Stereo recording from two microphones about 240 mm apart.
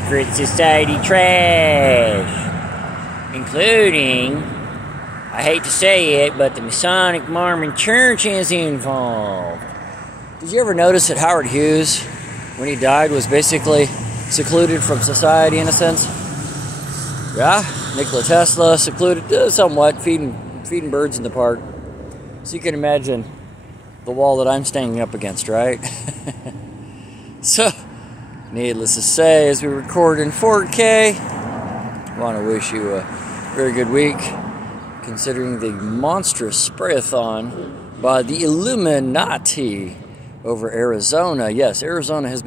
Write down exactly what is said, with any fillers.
Secret Society trash, including, I hate to say it, but the Masonic Mormon Church is involved. Did you ever notice that Howard Hughes, when he died, was basically secluded from society in a sense? Yeah, Nikola Tesla secluded uh, somewhat, feeding feeding birds in the park. So you can imagine the wall that I'm standing up against, right? So, needless to say, as we record in four K, I want to wish you a very good week, considering the monstrous sprayathon by the Illuminati over Arizona. Yes, Arizona has been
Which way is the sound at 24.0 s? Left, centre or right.
Centre.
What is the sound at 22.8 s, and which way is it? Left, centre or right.
Speech, centre.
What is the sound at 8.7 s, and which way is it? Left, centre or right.
Speech, centre.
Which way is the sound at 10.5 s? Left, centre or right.
Centre.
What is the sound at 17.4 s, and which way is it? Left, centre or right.
Speech, centre.